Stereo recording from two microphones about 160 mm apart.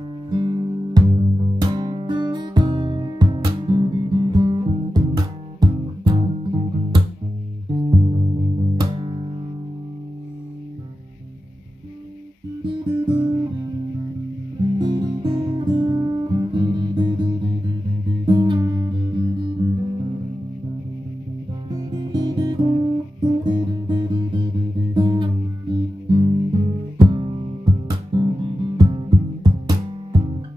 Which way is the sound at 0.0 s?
30° right (ahead or behind).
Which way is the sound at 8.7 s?
30° right (ahead or behind).